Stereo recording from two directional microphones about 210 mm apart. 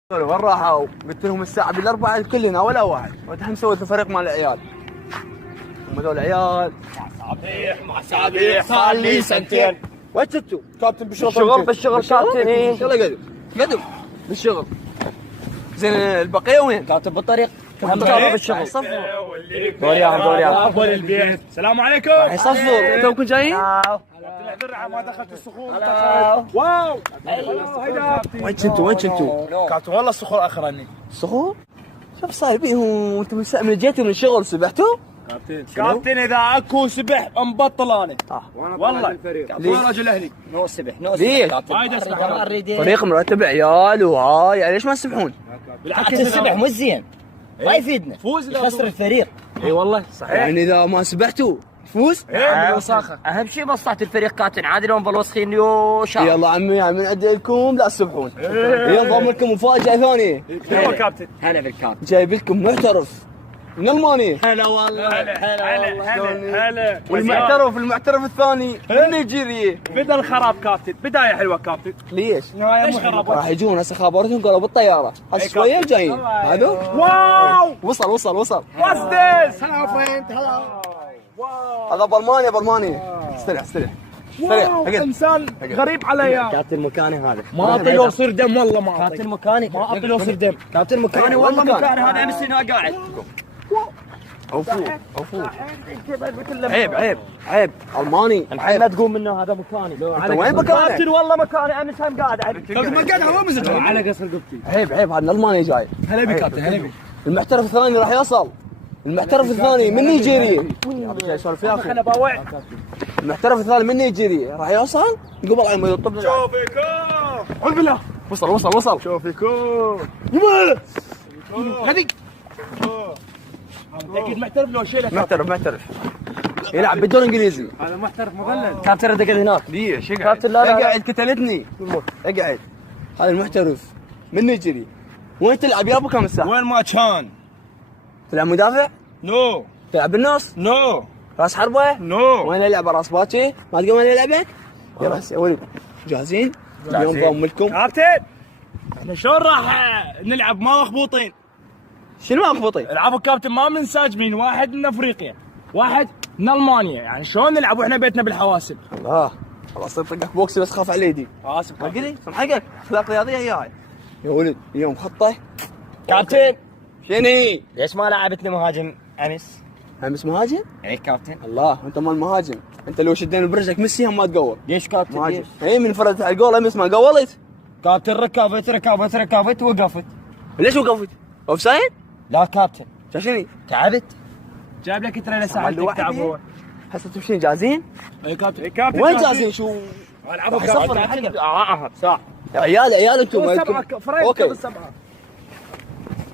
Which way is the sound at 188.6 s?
10° right (ahead or behind).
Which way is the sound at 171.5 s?
25° left (ahead or behind).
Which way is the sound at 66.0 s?
15° left (ahead or behind).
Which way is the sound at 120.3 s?
30° left (ahead or behind).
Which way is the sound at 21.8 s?
50° left (ahead or behind).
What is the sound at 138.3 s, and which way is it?
Speech, 15° left (ahead or behind).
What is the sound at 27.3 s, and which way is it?
Speech, 30° left (ahead or behind).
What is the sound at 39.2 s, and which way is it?
Speech, 45° left (ahead or behind).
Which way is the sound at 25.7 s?
40° left (ahead or behind).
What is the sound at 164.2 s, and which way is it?
Speech, 45° left (ahead or behind).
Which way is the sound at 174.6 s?
40° left (ahead or behind).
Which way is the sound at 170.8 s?
55° left (ahead or behind).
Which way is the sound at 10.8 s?
15° left (ahead or behind).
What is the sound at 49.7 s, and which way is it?
Speech, 20° right (ahead or behind).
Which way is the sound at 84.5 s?
10° left (ahead or behind).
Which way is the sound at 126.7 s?
15° left (ahead or behind).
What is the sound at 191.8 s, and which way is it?
Speech, 15° left (ahead or behind).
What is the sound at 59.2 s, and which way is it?
Speech, 35° left (ahead or behind).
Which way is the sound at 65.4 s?
40° left (ahead or behind).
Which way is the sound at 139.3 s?
35° left (ahead or behind).